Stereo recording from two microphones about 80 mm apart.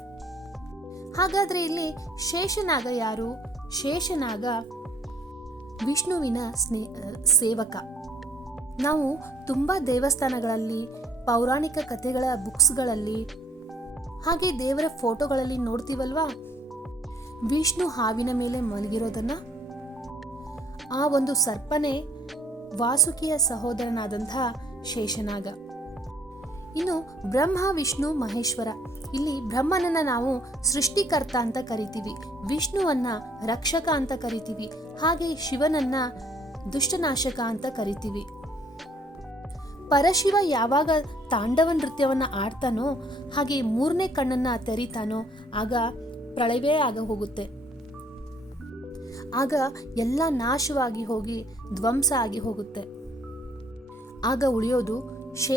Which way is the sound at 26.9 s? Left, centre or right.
Left.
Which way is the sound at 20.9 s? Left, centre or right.
Left.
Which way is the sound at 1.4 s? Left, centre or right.
Left.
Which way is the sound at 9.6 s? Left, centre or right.
Left.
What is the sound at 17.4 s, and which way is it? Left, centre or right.
A woman's voice, left.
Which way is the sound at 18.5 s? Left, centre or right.
Left.